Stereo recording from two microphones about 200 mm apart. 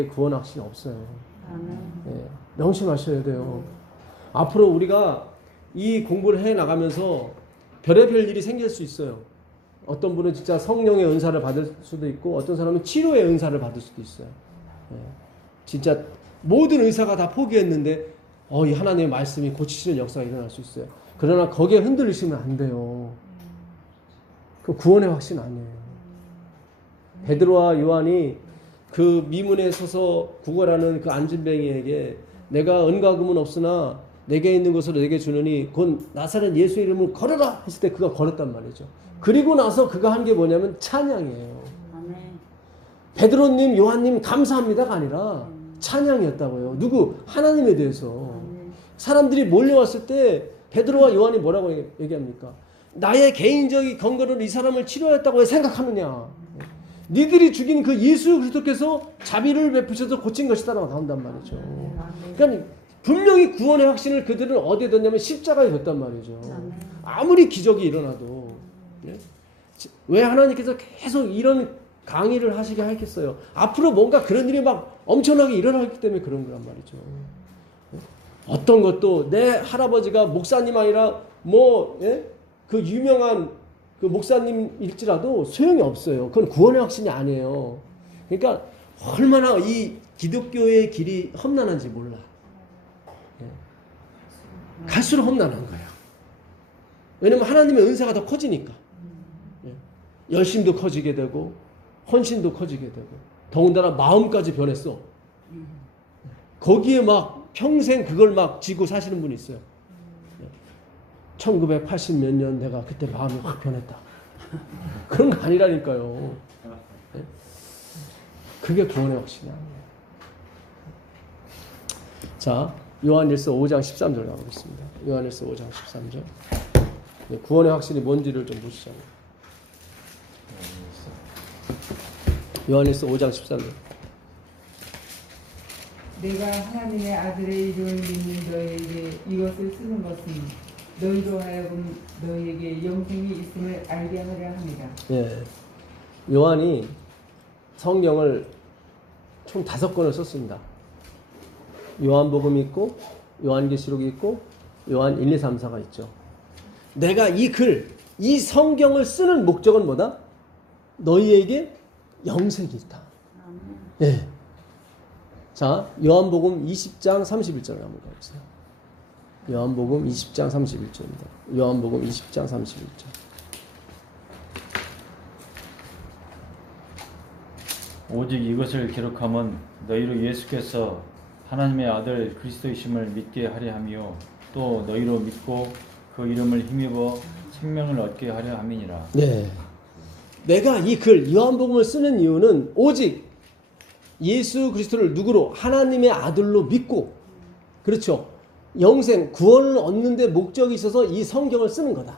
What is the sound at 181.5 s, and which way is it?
Speech, 45° right (ahead or behind).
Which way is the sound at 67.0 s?
25° left (ahead or behind).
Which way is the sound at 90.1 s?
40° left (ahead or behind).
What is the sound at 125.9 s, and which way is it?
Speech, 45° left (ahead or behind).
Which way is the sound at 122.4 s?
35° left (ahead or behind).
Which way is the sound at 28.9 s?
30° left (ahead or behind).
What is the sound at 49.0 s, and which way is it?
A man's voice, 25° left (ahead or behind).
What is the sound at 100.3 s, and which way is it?
A man's voice, 35° left (ahead or behind).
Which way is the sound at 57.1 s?
25° left (ahead or behind).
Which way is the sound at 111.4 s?
35° left (ahead or behind).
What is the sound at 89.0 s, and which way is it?
A man's voice, 40° left (ahead or behind).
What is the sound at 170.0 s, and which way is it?
Speech, 20° left (ahead or behind).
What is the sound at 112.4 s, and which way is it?
A man's voice, 35° left (ahead or behind).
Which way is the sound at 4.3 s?
30° left (ahead or behind).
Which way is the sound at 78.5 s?
25° left (ahead or behind).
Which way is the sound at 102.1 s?
35° left (ahead or behind).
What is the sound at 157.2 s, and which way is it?
Speech, 30° left (ahead or behind).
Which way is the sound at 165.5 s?
25° left (ahead or behind).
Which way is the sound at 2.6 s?
20° left (ahead or behind).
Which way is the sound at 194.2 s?
25° left (ahead or behind).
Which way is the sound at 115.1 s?
35° left (ahead or behind).